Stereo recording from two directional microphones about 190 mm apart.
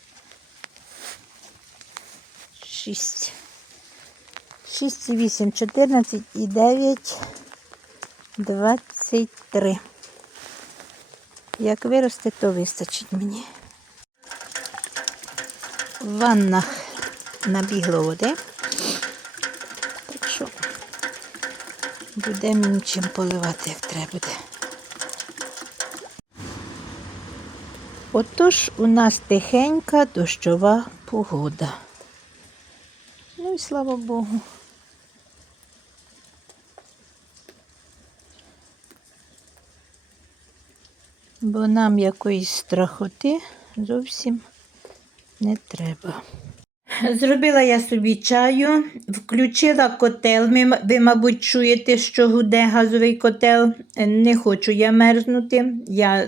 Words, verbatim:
шість. шість, вісім, чотирнадцять і дев'ять, двадцять три. Як виросте, то вистачить мені. В ваннах набігло води, так що буде мені чим поливати, як треба буде. Отож, у нас тихенька дощова погода. Ну і слава Богу. Бо нам якоїсь страхоти зовсім не треба. Зробила я собі чаю, включила котел. Ви, мабуть, чуєте, що гуде газовий котел. Не хочу я мерзнути. Я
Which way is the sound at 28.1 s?
10° left (ahead or behind).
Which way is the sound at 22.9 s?
Centre (ahead or behind).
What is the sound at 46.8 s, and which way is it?
Speech, 10° left (ahead or behind).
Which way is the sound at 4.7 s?
20° left (ahead or behind).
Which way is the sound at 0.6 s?
55° right (ahead or behind).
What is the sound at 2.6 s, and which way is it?
Speech, 5° left (ahead or behind).